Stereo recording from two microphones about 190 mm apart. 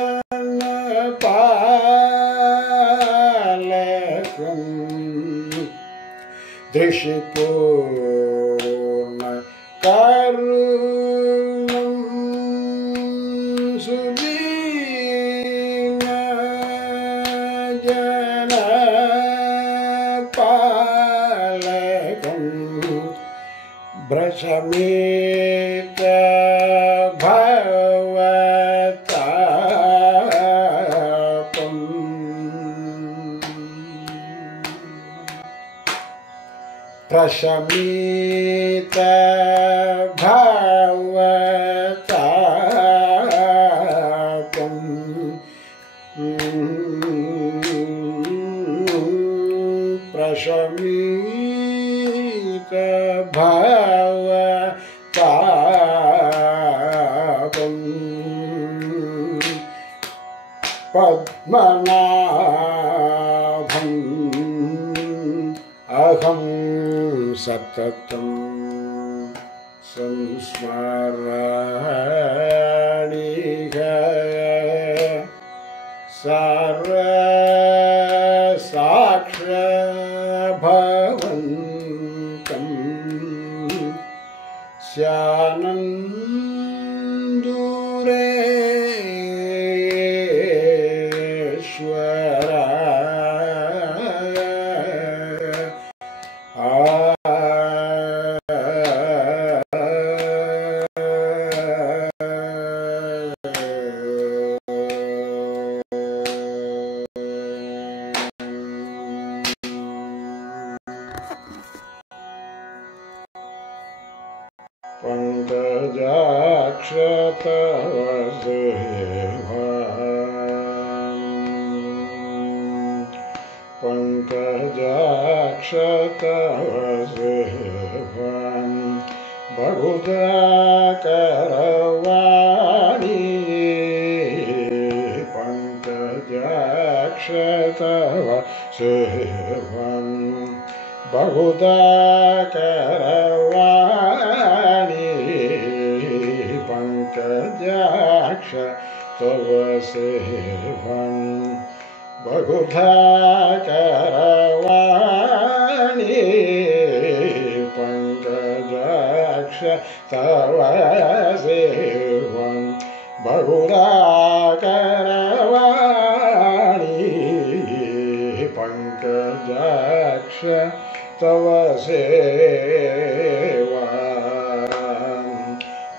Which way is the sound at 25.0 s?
45° left (ahead or behind).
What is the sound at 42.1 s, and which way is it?
Carnatic music, 40° left (ahead or behind).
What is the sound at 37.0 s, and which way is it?
Speech, 40° left (ahead or behind).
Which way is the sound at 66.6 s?
30° left (ahead or behind).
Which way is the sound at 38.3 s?
35° left (ahead or behind).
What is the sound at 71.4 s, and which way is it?
Carnatic music, 30° left (ahead or behind).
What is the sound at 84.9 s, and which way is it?
Music, 40° left (ahead or behind).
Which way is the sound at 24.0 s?
35° left (ahead or behind).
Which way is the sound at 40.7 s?
40° left (ahead or behind).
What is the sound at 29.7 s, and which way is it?
Carnatic music, 40° left (ahead or behind).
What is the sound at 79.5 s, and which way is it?
Mantra, 40° left (ahead or behind).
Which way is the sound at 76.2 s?
40° left (ahead or behind).